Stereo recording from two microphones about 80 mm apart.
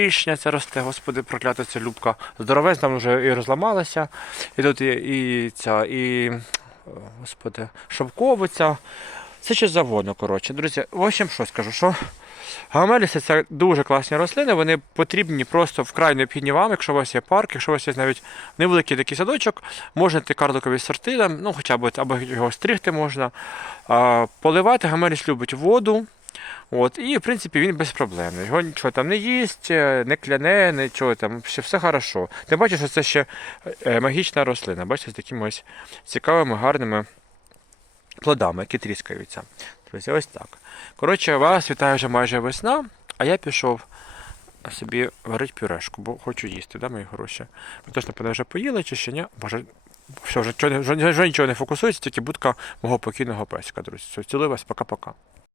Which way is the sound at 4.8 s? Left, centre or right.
Left.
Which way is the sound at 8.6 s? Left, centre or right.
Right.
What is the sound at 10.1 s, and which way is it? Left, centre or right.
Speech, right.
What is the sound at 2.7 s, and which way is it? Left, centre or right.
Speech, right.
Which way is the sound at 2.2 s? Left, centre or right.
Right.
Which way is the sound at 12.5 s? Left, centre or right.
Centre.